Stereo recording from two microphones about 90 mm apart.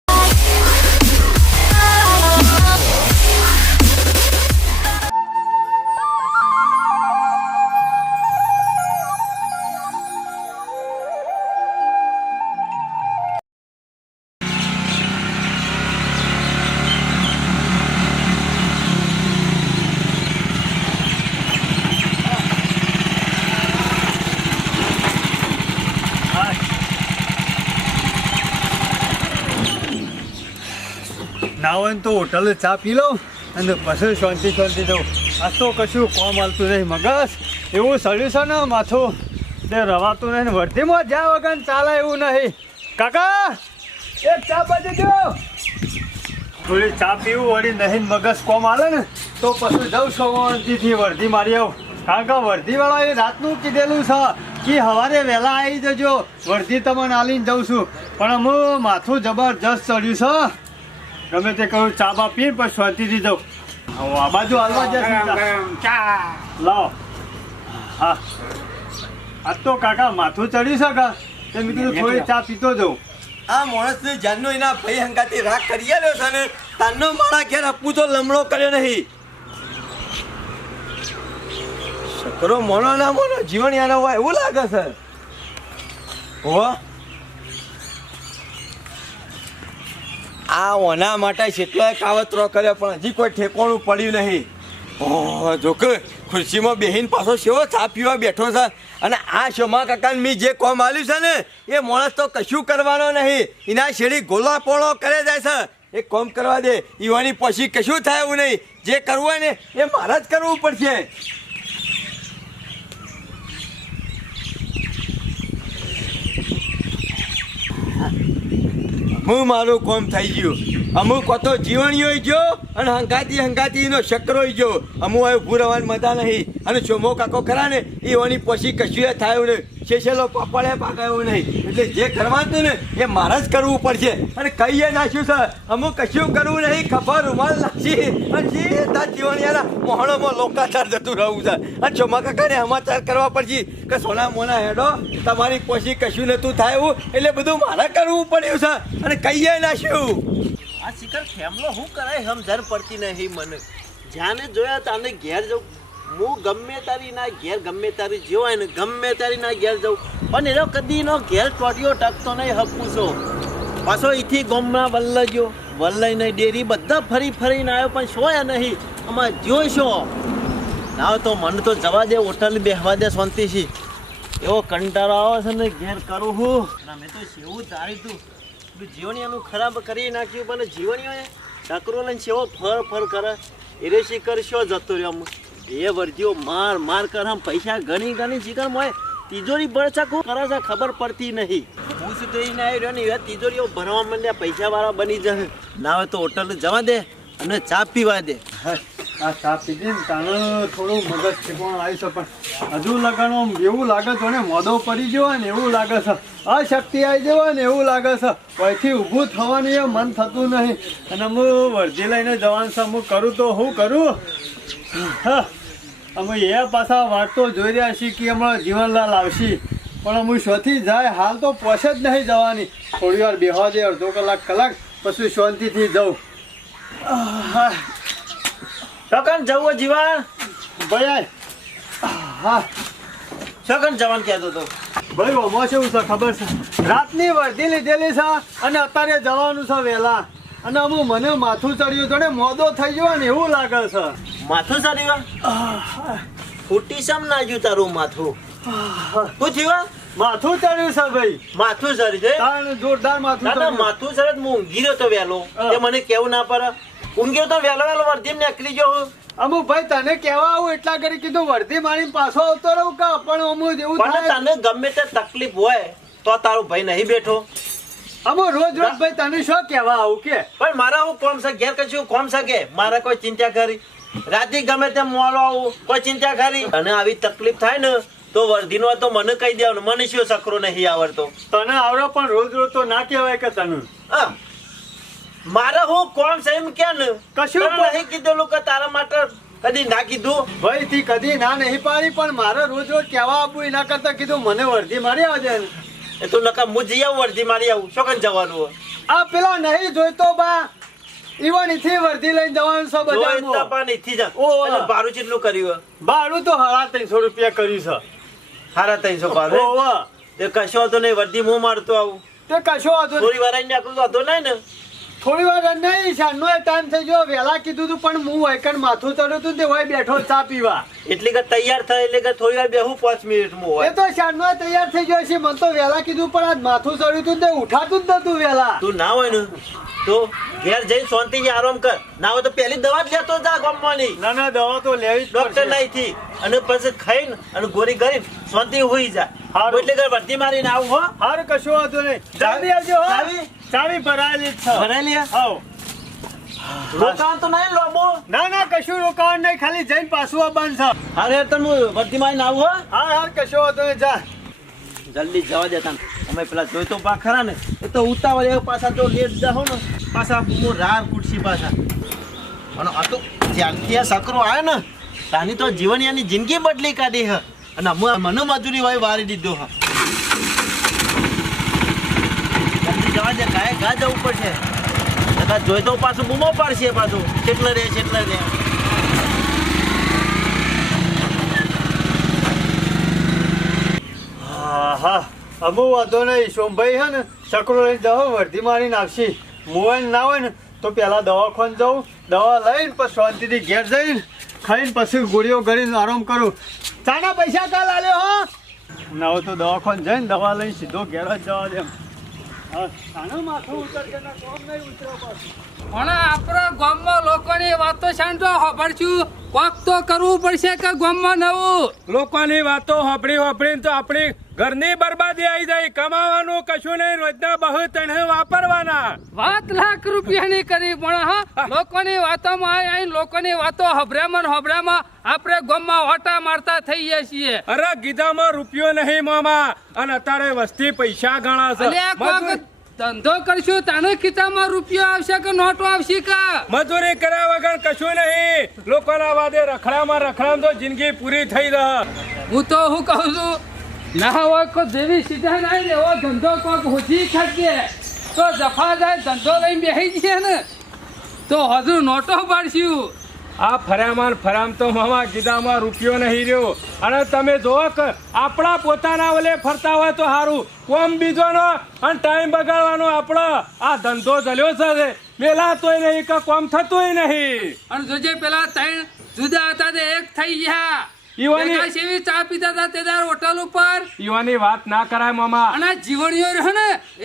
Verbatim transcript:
નાવન તો હોટલ ચા પી લો અને પછી શાંતિ શાંતિ દઉં. આ તો કશું કોમ હાલતું નહીં. મગજ એવું સડ્યું છે ને માથું તે રવાતું નહીં ને વર્ધીમાં જ્યાં વગર ચાલે એવું નહીં. કાકા એક ચા બાજુ દો. થોડી ચા પીવું વળી નહીં મગજ કોમ હાલે ને તો પછી જાઉં શાંતિથી વર્ધી મારી આવું. કારણ કે વર્ધીવાળાએ રાતનું કીધેલું છે કે સવારે વહેલા આવી જજો, વર્ધી તમને હાલીને જાઉં છું. પણ હું માથું જબરજસ્ત ચડ્યું છે. ગમે તે કહું ચા બા પીને પછી શાંતિથી જાઉં. આ બાજુ હાલવા જશે ચા લાવો. હા આજ તો કાકા માથું ચડ્યું છે કા તે મેં કીધું થોડી ચા પીતો જાઉં. આ માણસને જાનનો એના ભાઈ હંગાથી રાગ કરી આવ્યો છે ને તારનો મારા ઘેર આપવું તો લમણો કર્યો નહીં. છોકરો મોનો ના મોનો જીવન યાનો હોય એવું લાગે છે. હો આ ઓના માટે કેટલોય કાવતરો કર્યો પણ હજી કોઈ ઠેકોણું પડ્યું નહીં. ઓહ જોકે ખુરશીમાં બેહીને પાછો સેવો ચા પીવા બેઠો છે. અને આ શોમા કાકાને મેં જે કોમ આલ્યું છે ને એ માણસ તો કશું કરવાનો નહીં. એના શેડી ગોલા પોળો કરે જાય છે. એ કોમ કરવા દે ઈવાની પછી કશું થાય એવું નહીં. જે કરવું હોય ને એ મારે જ કરવું પડશે. હું મારું કોમ થઈ ગયું. અમુક તો જીવણીઓ ગયો અને હંગાતી હંગાતી એનો શક્કરો ગયો. અમુક હવે ઊભું રહેવાની મજા નહીં. અને ચોમો કાકો ખરા ને એવાની પછી કશું થાય એવું નહીં. શેષેલો પાપડે પાકા એવું નહીં. એટલે જે કરવાનું ને એ મારે જ કરવું પડશે. અને કહીએ નાખ્યું છે અમુક કશું કરવું નહીં. ખબર રૂમાલ નાખી અને સીધા જીવણીયાના મોહણોમાં લોકાચાર જતું રહું છે. અને ચોમા કાકાને સમાચાર કરવા પડશે કે સોના મોના હેડો તમારી પછી કશું નહોતું થાય એવું. એટલે બધું મારે કરવું પડ્યું છે. અને કહીએ નાખ્યું આ શિખર ફેમલો શું કરાય સમજણ પડતી નહીં મને. જ્યાંને જોયા તાને ઘેર જાઉં. હું ગમે તારી ના ઘેર ગમે તારી જેવો હોય ને ગમે તારી ના ઘેર જાઉં પણ એનો કદી નો ઘેર ચોટીઓ ટકતો નહીં. હપુસો પાછો અહીંથી ગોમના વલ્લજો વલ્લઈ નહીં ડેરી બધા ફરી ફરીને આવ્યો પણ શોયા નહીં. આમાં જોઈશો ના તો મને તો જવા દે હોટલ બેસવા દે શાંતિથી. એવો કંટાળો આવે છે ને ઘેર કરું હું. મેં તો સેવું ધારી તું જીવણીયાનું ખરાબ કરી નાખ્યું પણ જીવણીઓએ ટકરો લઈને સેવો ફર ફર કરે. એરે શિખર શો જતો રહ્યો. એ વર્જીઓ માર માર કર આમ પૈસા ગણી ગણી શિખર મોય તિજોરી ભરસાકું કરે છે ખબર પડતી નહીં. હું શું થઈને આવી રહ્યો ને એ તિજોરીઓ ભરવા માંડ્યા પૈસાવાળા બની જાય. ના હોય તો હોટલ જવા દે અને ચા પીવા દે. આ ચા પીધી ને તાને થોડું મગજ ઠેકવાનું આવી છે પણ હજુ લગાડો એવું લાગે છે ને મોદો પડી ગયો હોય ને એવું લાગે છે. અશક્તિ આવી જવાય ને એવું લાગે છે. અહીંથી ઊભું થવાનું એ મન થતું નહીં. અને હું વર્ધી લઈને જવાનું છે. હું કરું તો શું કરું. હા અમે એ પાછા વાર્તો જોઈ રહ્યા છીએ કે અમારા જીવનલાલ આવશે પણ હું શોથી જાય હાલ તો પોસે જ નહીં જવાની. થોડી વાર બેહવા દે અડધો કલાક કલાક પછી શાંતિથી જાઉં. ચોકન જવું જીવન ભાઈ. હા ચોકન જવાનું કહેતો હતો ભાઈ. ઓમો છે એવું છે ખબર છે રાતની વર્ધી લીધેલી છે અને અત્યારે જવાનું છે વહેલા. અને અમુક મને માથું ચડ્યું તો ને મોદો થઈ ગયો ને એવું લાગે છે. માથું ચડ્યું ફૂટી સમ નાજ્યું તારું માથું શું થયું માથું ચડ્યું છે ભાઈ માથું ચડી છે જોરદાર માથું માથું ચડે હું ઊંઘી રહ્યો તો વહેલો એ મને કેવું ના પડે ઊંઘ્યો તો વહેલો વહેલો વર્ધી નીકળી ગયો અમુક ભાઈ તને કેવા આવું એટલા કરી કીધું વર્ધી મારી પાછો આવતો રહું કા પણ અમુક એવું તને ગમે તે તકલીફ હોય તો તારો ભાઈ નહીં બેઠો અમો રોજ રોજ ભાઈ તને શું કેવા આવું કે પણ મારા હું કોમ છે ઘેર કશું કોમ છે કે મારા કોઈ ચિંતા કરી રાતે ગમે તેમ મોડો આવું કોઈ ચિંતા કરી અને આવી તકલીફ થાય ને તો વર્ધી નો તો મને કહી દેવાનું મને શું સકરો નહીં આવડતો તને આવડો પણ રોજ રોજ તો ના કહેવાય કે તને હા મારા હું કોમ છે એમ કે ને કશું નહીં કીધેલું કે તારા માટે કદી ના કીધું ભાઈ થી કદી ના નહીં પાડી પણ મારે રોજ રોજ કેવા આપવું એના કરતા કીધું મને વર્ધી મારી આવજે એ તો નકા હું જઈ આવું વર્ધી મારી આવું શું કઈ જવાનું આ પેલા નહીં જોઈતો બા ઈવન ઇથી વર્ધી લઈને જવાનું છે બજારમાં પણ ઇથી જા ઓ ભાડું કેટલું કર્યું ભાડું તો સાડા ત્રણસો રૂપિયા કર્યું છે સાડા ત્રણસો ભાડું ઓ તે કશો તો નહીં વર્ધી હું મારતો આવું તે કશો હતો થોડી વાર આઈને આકલું હતો નહીં ને થોડી વાર નહીં સાંજનો ટાઈમ થઈ ગયો વહેલા કીધું તું પણ હું વૈકણ માથું ચડ્યું તું તે હોય બેઠો ચા પીવા એટલે કે તૈયાર થાય એટલે કે થોડી વાર બેહું પાંચ મિનિટ માં હોય એ તો સાંજનો તૈયાર થઈ ગયો છે મને તો વહેલા કીધું પણ આજ માથું ચડ્યું તું તે ઉઠાતું જ નતું વહેલા તું ના હોય ને તો ઘેર જઈને શાંતિથી આરામ કર ના હોય તો પહેલી દવા જ લેતો જા ગમવાની ના ના દવા તો લેવી ડોક્ટર નહીં થી અને પછી ખાઈને અને ગોરી કરીને શાંતિ હોઈ જાય એટલે કે વર્ધી મારીને આવું હો હાર કશો વાંધો નહીં જલ્દી આવજો હો ચાવી ભરાયેલી છે ભરાયેલી આવ રોકાણ તો નહીં લોબો ના ના કશું રોકાણ નહીં ખાલી જઈને પાછું આવવાનું છે હાર યાર તમે વર્ધી મારીને આવું હો હા હાર કશો વાંધો નહીં જા જલ્દી જવા દેતા અમે પેલા જોઈતો પા ખરા ને એ તો ઉતાવળ એ પાછા તો લેટ જાઓ ને પાછા હું રાર કુડસી પાછા અને આ તો જ્યારથી આ સકરો આવ્યો ને તાની તો જીવનયાની જિંદગી બદલી કાઢી હ અને મને મજૂરી હોય વારી દીધો હ જલ્દી જવા દે ગાય ગા જવું પડશે કદાચ જોઈતો પાછું બૂમો પાડશે પાછું કેટલે રે કેટલે રે હા અમુ વાંધો નહીં સોમભાઈ હે ને સકરો લઈને જાઓ વર્ધી મારીને આવશી મોબાઈલ ના હોય ને તો પહેલાં દવાખાને જાઉં દવા લઈને પછી શાંતિથી ઘેર જઈને ખાઈને પછી ગોળીઓ કરીને આરામ કરું ચાના પૈસા કાલ આલ્યો હો ના હોય તો દવાખાને જઈને દવા લઈને સીધો ઘેર જ જવા દે હા ચાના માથું ઉતરશે ના કોમ નહીં ઉતરો પાછું પણ આપણે ગામમાં લોકોની વાતો સાંભળો સાંભળશું કોક તો કરવું પડશે કે ગામમાં નવું લોકોની વાતો સાંભળી સાંભળીને તો આપણી ઘરની બરબાદી આવી જાય કમાવાનું કશું નહીં રોજના બહુ તણે વાપરવાના વાત લાખ રૂપિયાની કરી પણ હા લોકોની વાતોમાં આવી લોકોની વાતો હભરામાં હભરામાં આપણે ગામમાં ઓટા મારતા થઈએ છીએ અરે ગીધામાં રૂપિયો નહીં મામા અને અત્યારે વસ્તી પૈસા ગણા છે ધંધો કરશું તાનો ખિસ્સામાં રૂપિયો આવશે કે નોટો આવશે કા મજૂરી કર્યા વગર કશું નહીં લોકોના વાદે રખડામાં રખડામ તો જિંદગી પૂરી થઈ રહે હું તો હું કહું છું ના હોય કો જેવી સીધા ના એવો ધંધો કોક હોજી ખાજે તો જફા જાય ધંધો લઈને બેસી જઈએ ને તો હજુ નોટો પાડશું આ ફરામાન ફરામ તો મામા ગીધામાં રૂપિયો નહીં રહ્યો અને તમે જોવો કે આપણા પોતાના ઓલે ફરતા હોય તો સારું કોમ બીજોનો અને ટાઈમ બગાડવાનો આપણો આ ધંધો ચલ્યો છે પેલા તોય નહીં કે કોમ થતુંય નહીં અને જોજે પેલા ત્રણ જુદા હતા તે એક થઈ ગયા ચા પીતા હતા તે હોટલ ઉપર યુવાની વાત ના કરાય મામા અને જીવણીઓ રહ્યો ને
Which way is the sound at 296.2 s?
10° left (ahead or behind).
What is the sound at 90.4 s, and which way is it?
Speech, centre (ahead or behind).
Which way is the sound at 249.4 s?
5° right (ahead or behind).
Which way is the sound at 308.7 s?
10° left (ahead or behind).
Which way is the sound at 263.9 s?
Centre (ahead or behind).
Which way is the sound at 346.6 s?
Centre (ahead or behind).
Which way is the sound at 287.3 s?
10° right (ahead or behind).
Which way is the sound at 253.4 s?
5° left (ahead or behind).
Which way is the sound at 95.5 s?
Centre (ahead or behind).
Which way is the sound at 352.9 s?
20° left (ahead or behind).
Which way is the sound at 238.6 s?
20° right (ahead or behind).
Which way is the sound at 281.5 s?
10° right (ahead or behind).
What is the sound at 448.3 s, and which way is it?
Speech, 15° right (ahead or behind).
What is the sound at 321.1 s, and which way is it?
A man's voice, 10° left (ahead or behind).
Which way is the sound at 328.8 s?
15° left (ahead or behind).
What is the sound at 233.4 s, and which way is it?
Speech, centre (ahead or behind).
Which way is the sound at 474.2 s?
5° left (ahead or behind).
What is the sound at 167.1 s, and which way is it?
Speech, centre (ahead or behind).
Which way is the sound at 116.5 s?
30° left (ahead or behind).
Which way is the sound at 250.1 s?
20° right (ahead or behind).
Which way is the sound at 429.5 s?
5° right (ahead or behind).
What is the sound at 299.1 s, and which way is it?
Speech, 10° right (ahead or behind).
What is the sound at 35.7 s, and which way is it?
Speech, 5° right (ahead or behind).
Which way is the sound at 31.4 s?
5° right (ahead or behind).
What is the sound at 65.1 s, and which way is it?
A man's voice, 10° right (ahead or behind).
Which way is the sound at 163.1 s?
30° left (ahead or behind).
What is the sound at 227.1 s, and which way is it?
Speech, 10° right (ahead or behind).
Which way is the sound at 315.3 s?
20° right (ahead or behind).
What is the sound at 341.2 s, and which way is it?
A man's voice, 10° right (ahead or behind).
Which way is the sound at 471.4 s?
5° left (ahead or behind).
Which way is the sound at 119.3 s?
5° right (ahead or behind).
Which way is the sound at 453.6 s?
5° left (ahead or behind).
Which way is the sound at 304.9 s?
5° left (ahead or behind).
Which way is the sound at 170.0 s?
55° left (ahead or behind).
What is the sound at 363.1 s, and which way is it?
Speech, centre (ahead or behind).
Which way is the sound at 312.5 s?
20° right (ahead or behind).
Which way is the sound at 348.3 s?
10° left (ahead or behind).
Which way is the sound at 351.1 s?
10° right (ahead or behind).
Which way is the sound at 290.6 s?
5° right (ahead or behind).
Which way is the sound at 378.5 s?
5° left (ahead or behind).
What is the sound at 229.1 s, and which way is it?
Speech, 10° left (ahead or behind).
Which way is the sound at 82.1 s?
Centre (ahead or behind).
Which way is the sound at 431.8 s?
Centre (ahead or behind).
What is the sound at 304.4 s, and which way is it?
Speech, 15° right (ahead or behind).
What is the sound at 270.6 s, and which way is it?
Speech, 10° left (ahead or behind).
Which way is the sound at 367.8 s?
Centre (ahead or behind).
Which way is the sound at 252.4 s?
20° right (ahead or behind).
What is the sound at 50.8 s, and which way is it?
A man's voice, centre (ahead or behind).